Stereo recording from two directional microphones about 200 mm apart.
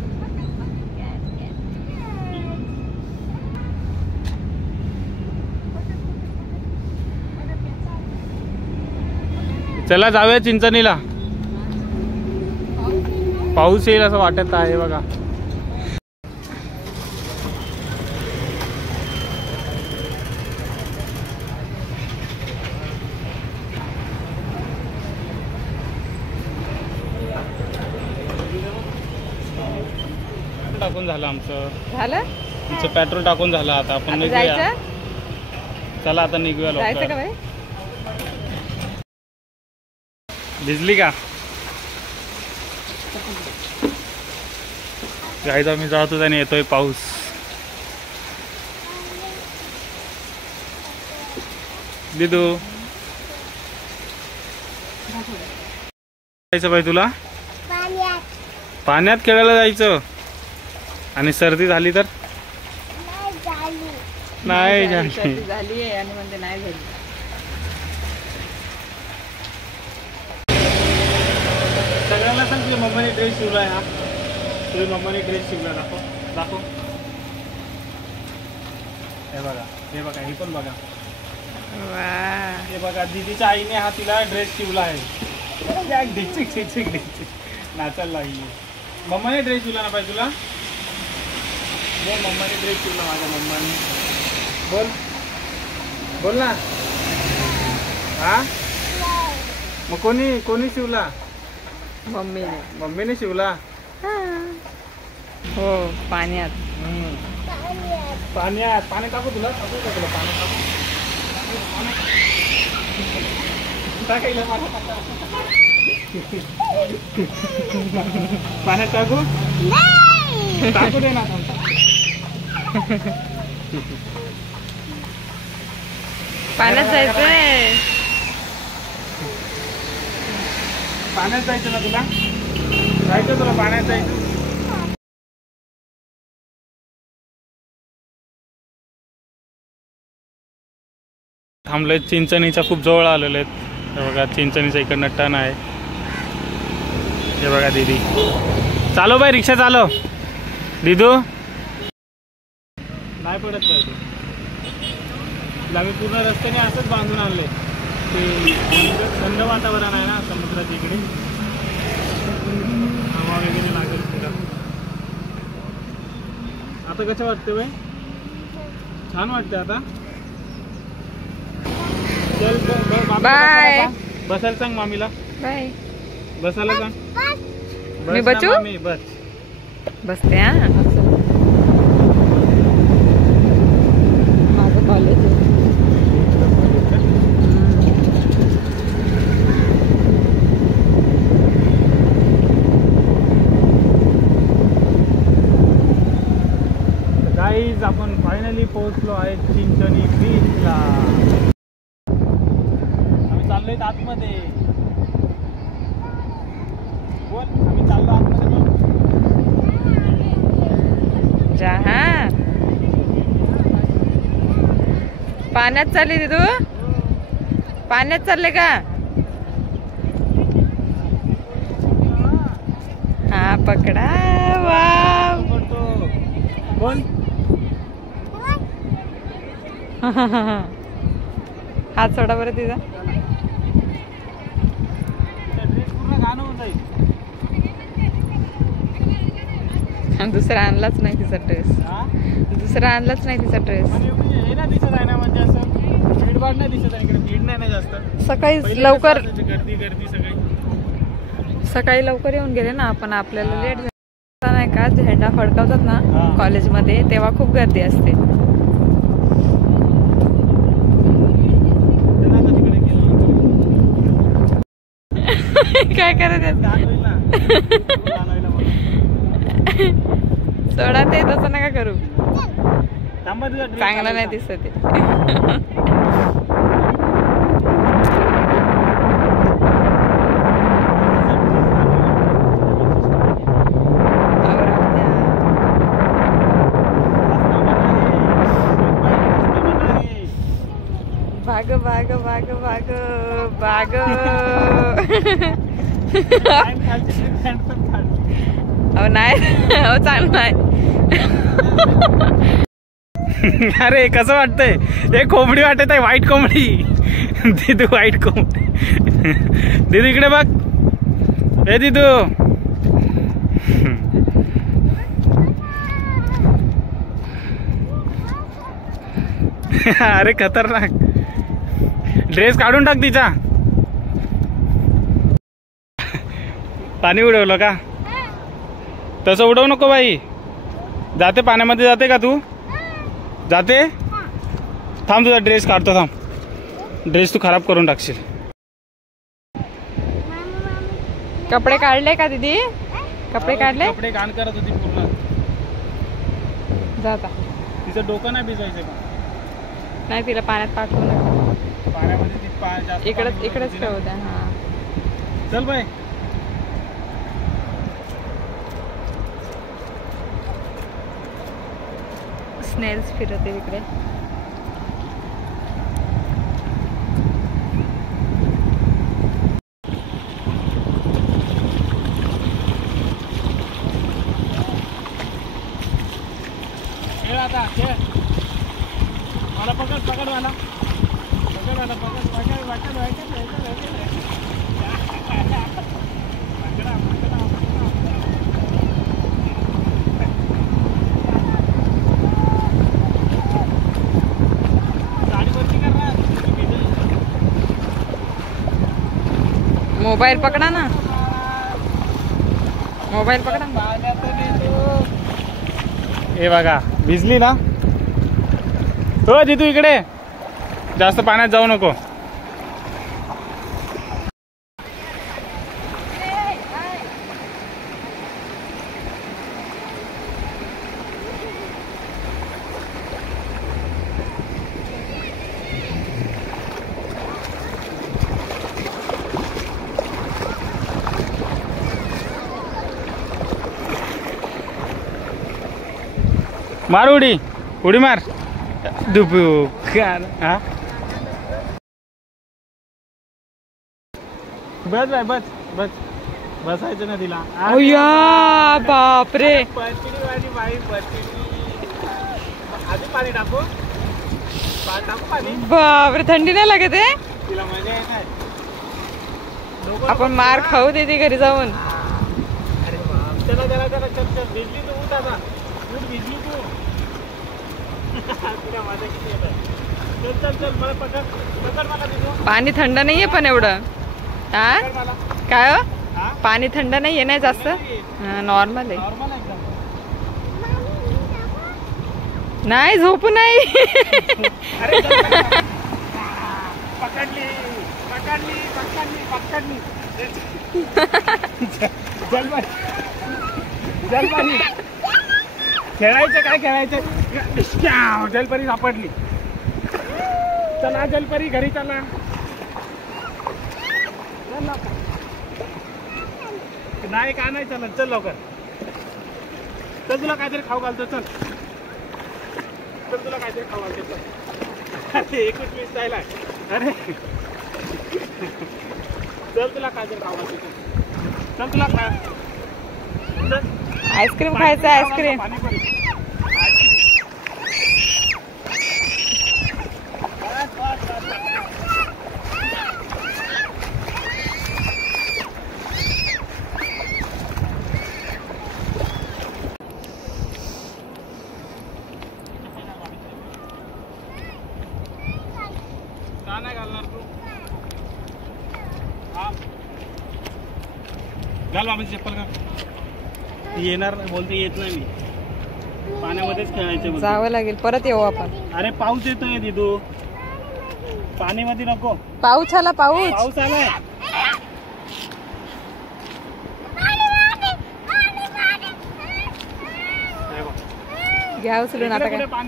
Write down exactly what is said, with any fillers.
चला जाऊया चिंचणीला. पाऊस येईल असं वाटत आहे बघा. टाकून झालं आमचं झालं आमचं पेट्रोल टाकून झालं. आता आपण निघूया. चला आता निघूया लवकर. भिजली का गाईज? आम्ही जातो आणि येतोय पाऊस. दिदू जायचं बाई तुला? पाण्यात खेळायला जायचं. आणि सर्दी झाली तर नाही झाली. आणि म्हणजे नाही झाली. सगळ्यांना सांग मम्माने ड्रेस शिवलाय. हा तुझी मम्माने ड्रेस शिवला. दाखव दाखव. हे बघा हे बघा हे पण बघा. हे बघा दीदीच्या आईने हा तिला ड्रेस शिवला आहे. डिचिक डिचिक डिचिक नाचायला लागली. मम्माने ड्रेस शिवला ना पाहिजे तुला? बोल मम्माने ड्रेस शिवला माझ्या मम्माने. बोल बोल ना. हा मग कोणी कोणी शिवला? मम्मीने. मम्मीने शिवला. हो पाण्यात. पाण्यात पाणी टाकू तुला? टाकू का तुला पाणी? टाकायला पाण्यात टाकू? टाकू दे ना. पाण्यात जायचंय. पाण्यात जायचं ना तुला? जायचं तुला पाण्यात जायचं? थांबलोय चिंचणीच्या खूप जवळ आलेले आहेत. हे बघा चिंचणीचा इकडनं टन आहे. हे बघा दीदी चालव बाई रिक्षा चालव. दिदू नाही पडत पाहिजे. आम्ही पूर्ण रस्त्याने असंच बांधून आणले. ते थंड वातावरण आहे ना समुद्राच्या इकडे, हवा वगैरे लागेल तुला. आता कसं वाटतं बाई? छान वाटतं आता. चल बाय. बसायला सांग मामीला. बाय. बसायला सांग. मी बसू? बस. बसते हा. माझं कॉलेज आहे. गाईज आपण फायनली पोहोचलो आहे चिंचणी बीचला. आम्ही चाललोय आतमध्ये. बोल आम्ही चाललो आतमध्ये. बोल जहा पाण्यात चालली ती तू? पाण्यात चालले का? हा पकडा. वाव. बोल. हात सोडा बरं तिचा. दुसरा आणलाच नाही तिचा ड्रेस. दुसरा आणलाच नाही तिचा ड्रेस. सकाळी लवकर सकाळी लवकर येऊन गेले ना आपण. आपल्याला लेट झाला नाही का. झेंडा फडकावतात ना कॉलेजमध्ये तेव्हा खूप गर्दी असते. काय करत सोडा ते तसं नका करू. चांगलं नाही दिसत. भाग भाग भाग भाग भाग. अहो नाही. अहो चांगलं नाही. अरे कसं वाटतंय? हे कोंबडी वाटत आहे, व्हाईट कोंबडी. दिदू व्हाईट कोंबडी. दिदू इकडे बघ. हे दिदू अरे खतरनाक. ड्रेस काढून टाक तिचा. पाणी उडवलं का? तसं उडवू नको बाई. जाते पाण्यामध्ये जाते का तू? जाते. थांब तुझा ड्रेस काढतो. थांब. ड्रेस तू खराब करून टाकशील. कपडे काढले का दीदी? कपडे काढले? कपडे घाण करत होती पूर्ण. जाता तिचं डोकं नाही भिजवायचं का? नाही, तिला पाण्यात पाठवू नका. पाण्यामध्ये ती पाय जास्त इकडेच इकडेच ठेवू द्या. हा चल बाय. स्नेल्स फिरते इकडे. खेळ आता खेळ. मला पकड पकड वाला पकड वाला पकड वाटत वाटत वाटत मोबाइल पकड़ा ना. मोबाइल पकड़ा. हे बघा भिजली ना. हो दिदू इकडे. जास्त पाण्यात जाऊ नको. मार उडी. उडी मार. हा बस बाय बस बस. बसायचं ना तिला. बापरे. आधी पाणी टाकू. बापरे थंडी नाही लागत आहे तिला. मजा येत. आपण मार खाऊ देते घरी जाऊन. अरे बाप. चला जरा जरा चल चल. भिजली तू. उठ आता. उठ भिजली तू. तिला मजा किती येत आहे. चल चल चल. मला पकड पकड मला. पाणी थंड नाहीये पण एवढं. हा काय हो? पाणी थंड नाहीये ना जास्त. नॉर्मल आहे. नाही झोपू नाही. पकडली पकडली पकडली पकडली. जलबाई जलबाई. खेळायचं काय खेळायचं. जलपरी सापडली. चला जलपरी घरी चला. नाही का नाही चल. चल लवकर. चल तुला काहीतरी खाऊ घालतो. चल चल तुला काहीतरी खाऊ घालतो. चल. अरे एकच वीस जायला. अरे चल तुला काहीतरी खाऊ घालतो. चल तुला खा. चल आईस्क्रीम खायचं. आईस्क्रीम. नाही घालणार तू. घाल बाबाची चप्पल. का येणार बोलते. येत नाही मी. पाण्यामध्येच खेळायचं. जावं लागेल. परत येऊ आपण. अरे पाऊस येतोय दिदू. पाणीमध्ये नको. पाऊस आला. पाऊस पाऊस आलाय. घ्या उचलून आता काय.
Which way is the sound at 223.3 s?
5° right (ahead or behind).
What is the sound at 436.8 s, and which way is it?
Speech, centre (ahead or behind).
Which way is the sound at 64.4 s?
5° right (ahead or behind).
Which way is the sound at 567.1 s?
Centre (ahead or behind).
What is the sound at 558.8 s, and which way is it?
Speech, 10° right (ahead or behind).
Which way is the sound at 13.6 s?
Centre (ahead or behind).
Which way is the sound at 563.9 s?
Centre (ahead or behind).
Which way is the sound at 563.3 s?
35° right (ahead or behind).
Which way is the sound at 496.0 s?
15° left (ahead or behind).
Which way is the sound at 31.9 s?
Centre (ahead or behind).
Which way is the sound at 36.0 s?
20° left (ahead or behind).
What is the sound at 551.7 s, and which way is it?
Speech, centre (ahead or behind).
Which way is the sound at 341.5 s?
5° left (ahead or behind).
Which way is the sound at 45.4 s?
Centre (ahead or behind).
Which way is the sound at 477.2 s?
Centre (ahead or behind).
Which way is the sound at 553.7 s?
10° right (ahead or behind).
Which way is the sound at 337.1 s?
30° left (ahead or behind).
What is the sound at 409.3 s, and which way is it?
Speech, 5° left (ahead or behind).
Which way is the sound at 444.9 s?
10° right (ahead or behind).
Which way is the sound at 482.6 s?
Centre (ahead or behind).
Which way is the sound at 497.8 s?
Centre (ahead or behind).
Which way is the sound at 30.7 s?
20° left (ahead or behind).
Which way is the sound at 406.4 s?
5° right (ahead or behind).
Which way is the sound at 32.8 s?
15° left (ahead or behind).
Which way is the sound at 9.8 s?
Centre (ahead or behind).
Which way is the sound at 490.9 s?
Centre (ahead or behind).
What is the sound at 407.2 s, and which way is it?
Speech, 20° left (ahead or behind).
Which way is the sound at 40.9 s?
5° right (ahead or behind).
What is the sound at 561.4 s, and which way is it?
Speech, 15° right (ahead or behind).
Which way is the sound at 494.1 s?
10° left (ahead or behind).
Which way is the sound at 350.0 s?
5° left (ahead or behind).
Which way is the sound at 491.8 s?
15° left (ahead or behind).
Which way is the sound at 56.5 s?
5° left (ahead or behind).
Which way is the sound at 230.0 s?
5° left (ahead or behind).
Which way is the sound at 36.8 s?
Centre (ahead or behind).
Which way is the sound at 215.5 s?
Centre (ahead or behind).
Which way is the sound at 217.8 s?
Centre (ahead or behind).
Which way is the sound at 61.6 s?
15° left (ahead or behind).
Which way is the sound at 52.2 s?
Centre (ahead or behind).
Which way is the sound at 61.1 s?
Centre (ahead or behind).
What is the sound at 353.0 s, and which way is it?
Speech, 10° left (ahead or behind).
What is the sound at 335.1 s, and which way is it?
Speech, 15° left (ahead or behind).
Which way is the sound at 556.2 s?
10° right (ahead or behind).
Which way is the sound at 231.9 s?
5° left (ahead or behind).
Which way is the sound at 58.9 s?
Centre (ahead or behind).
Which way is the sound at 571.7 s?
Centre (ahead or behind).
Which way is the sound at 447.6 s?
5° right (ahead or behind).